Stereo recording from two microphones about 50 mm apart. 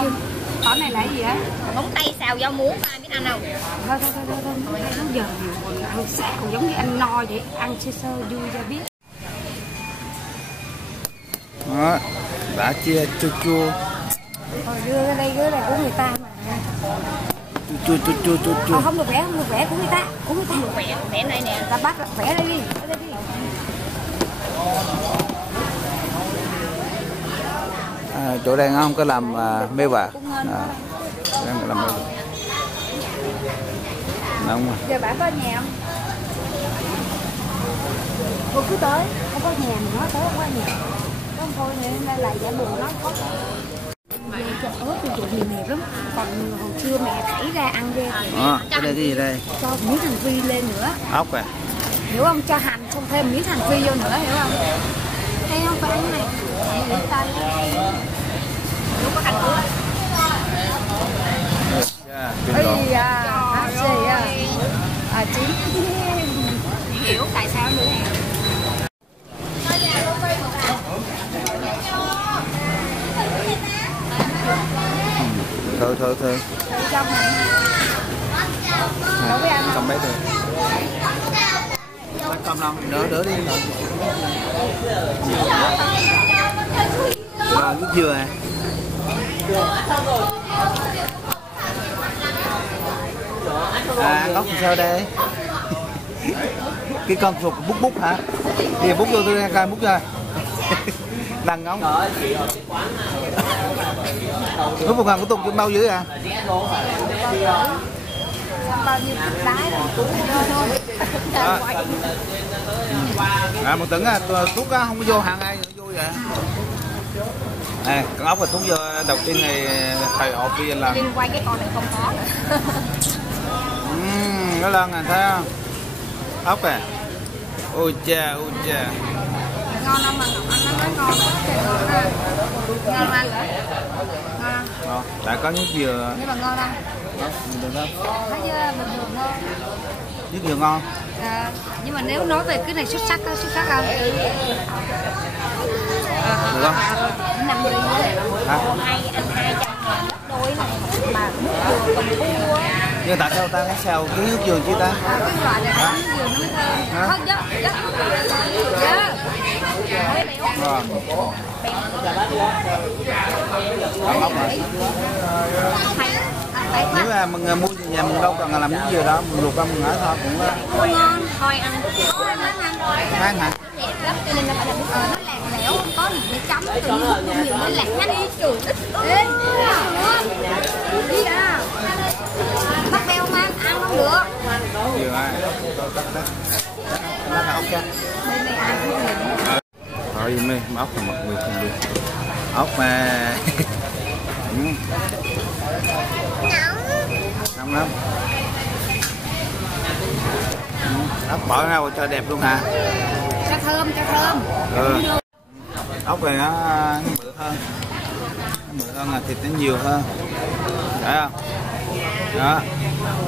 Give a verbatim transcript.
Tỏi này là gì á? Móng tay xào rau muống, ai biết ăn không? Thôi thôi thôi thôi, thôi. Giờ ăn xạo giống như ăn no vậy, ăn sơ sơ vui ra biết. Đó, đã chia chua chua. Rồi đưa ra đây, cái này của người ta mà. Chua chua chua chua chua. Ờ, không được vẽ, không được vẽ của người ta, của người ta. Không được vẽ, vẽ đây nè. Ta bắt vẽ đây đi, vẽ đây đi. À, chỗ đây không có làm uh, mê bà. À, đang làm mê bà. Đúng rồi. Giờ bạn có ở nhà không? Cô cứ tới, không có nhà mình nói tới không có nhà. Có không thôi nên đây là giả buồn nó có. Mẹ cho ớt thì chuyện gì mệt lắm. Còn hồi xưa mẹ thảy ra ăn ghê. À, cái đây gì đây? Cho miếng hành phi lên nữa. Ốc à? Hiểu không? Cho hành xong thêm miếng hành phi vô nữa, hiểu không? Đây không phải cái này. Để tay. Đúng có hành phi. Ây da, hát gì à? À chín. Hiểu tại sao nữa nè. Thôi thôi thôi. Trong này. Trong mấy thôi. Cầm lòng, đỡ đỡ đi. À, nước dừa à. À, ốc sao đây? Cái con chuột bút bút hả? Thì bút vô tôi ra coi bút ra. Đằng ngóng. Có một ngàn của Tùng bao dưới à? Bao nhiêu đái rồi. À, một tấn à, thuốc á, không có vô hàng ai vô vậy. À, con ốc là thuốc vô đầu tiên này thầy họ kia làm. Liên quay cái con này không có nữa. Uhm, nó lần à, thấy không? Ốc à. Ôi cha, ôi cha. Ngon không mà anh nói ngon quá. Ngon không anh? Ngon không? Tại có nước dừa. Nhưng mà ngon không? Được không? Thấy chưa, bình thường thôi. Nước dừa ngon. À, nhưng mà nếu nói về cái này xuất sắc á, xuất sắc không? À, được không? năm mươi hai ăn hai trăm ngàn đôi này mà nước dừa còn cua á. Nhưng tại sao ta cái xào cái nước dừa chứ ta? À, cái loại này có nước dừa nó mới thơm. Không, dứt, dứt. Rồi. Nếu mà mình mua nhà mình đâu cần làm những gì đó, mình luộc mình ngỡ thôi cũng ngon. Thôi ăn, ăn hả? Đẹp lắm, cho nên nó phải là nó lạt lẽo, không có gì để chấm, tự nhiên nó nhiều nó lạt nhanh đi chuột ít. Ê, đi à? Bắt beo mà ăn không được. Nhiều ai? Nó là ốc cha. Thôi mê, ốc là mọi người không biết. Ốc mà. Nóng lắm. Ốc bỏ ra cho đẹp luôn hả? Cho thơm, cho thơm. Ừ. Ốc này nó, nó bự hơn. Nó bự hơn là thịt nó nhiều hơn. Thấy không? Đó.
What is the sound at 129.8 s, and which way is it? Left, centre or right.
Speech, left.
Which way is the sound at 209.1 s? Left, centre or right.
Centre.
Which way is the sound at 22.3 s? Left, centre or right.
Right.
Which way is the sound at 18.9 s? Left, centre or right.
Right.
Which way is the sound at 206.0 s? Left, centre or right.
Right.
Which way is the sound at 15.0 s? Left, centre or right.
Right.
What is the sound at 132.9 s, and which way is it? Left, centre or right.
Speech, centre.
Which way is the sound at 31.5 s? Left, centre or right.
Left.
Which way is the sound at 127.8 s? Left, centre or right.
Centre.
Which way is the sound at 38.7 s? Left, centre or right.
Left.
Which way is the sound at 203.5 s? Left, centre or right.
Right.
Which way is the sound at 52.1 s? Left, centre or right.
Right.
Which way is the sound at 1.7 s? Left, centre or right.
Centre.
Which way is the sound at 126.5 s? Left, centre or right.
Centre.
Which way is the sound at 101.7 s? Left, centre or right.
Centre.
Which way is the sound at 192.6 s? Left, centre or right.
Centre.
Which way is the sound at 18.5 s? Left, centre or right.
Right.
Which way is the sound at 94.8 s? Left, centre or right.
Centre.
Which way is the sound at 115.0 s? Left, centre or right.
Right.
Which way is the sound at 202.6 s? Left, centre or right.
Centre.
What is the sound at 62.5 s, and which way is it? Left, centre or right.
Speech, right.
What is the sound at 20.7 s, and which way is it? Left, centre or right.
Speech, centre.